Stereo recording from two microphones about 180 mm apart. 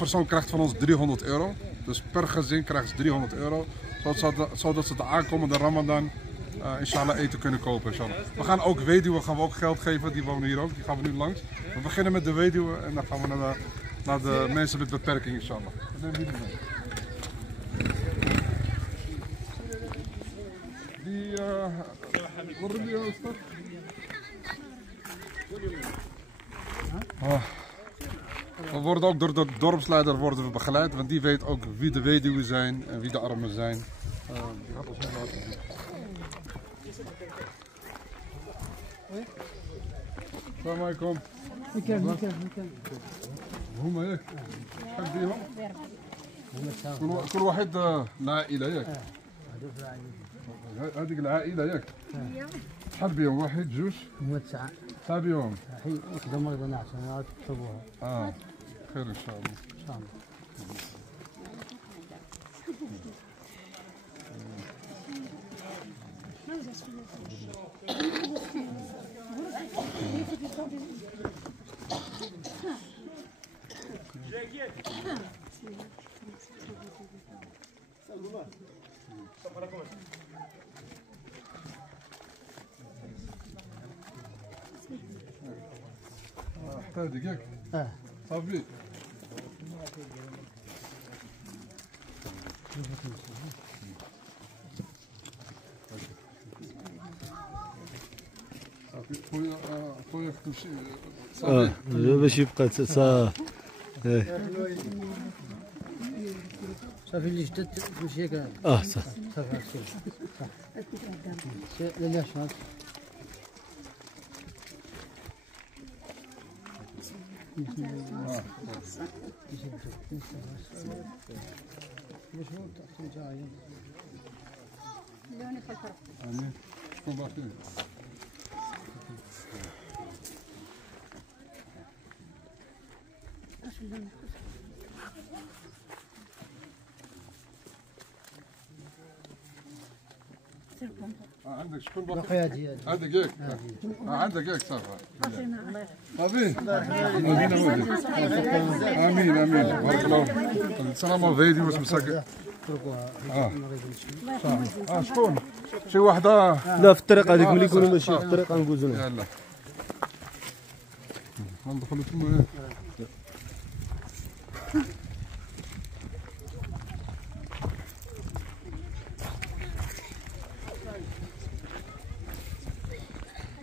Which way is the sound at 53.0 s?
15° right (ahead or behind).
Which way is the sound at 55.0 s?
5° right (ahead or behind).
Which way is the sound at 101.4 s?
5° right (ahead or behind).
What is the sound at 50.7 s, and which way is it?
Speech, 15° right (ahead or behind).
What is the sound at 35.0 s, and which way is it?
Speech, 25° right (ahead or behind).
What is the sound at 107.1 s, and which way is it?
Speech, 65° left (ahead or behind).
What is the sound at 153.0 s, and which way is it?
Speech, 45° left (ahead or behind).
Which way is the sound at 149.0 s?
55° right (ahead or behind).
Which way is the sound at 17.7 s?
80° right.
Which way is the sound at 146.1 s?
60° right (ahead or behind).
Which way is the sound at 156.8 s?
10° left (ahead or behind).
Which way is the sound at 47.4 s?
15° right (ahead or behind).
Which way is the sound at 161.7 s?
35° left (ahead or behind).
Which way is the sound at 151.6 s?
10° right (ahead or behind).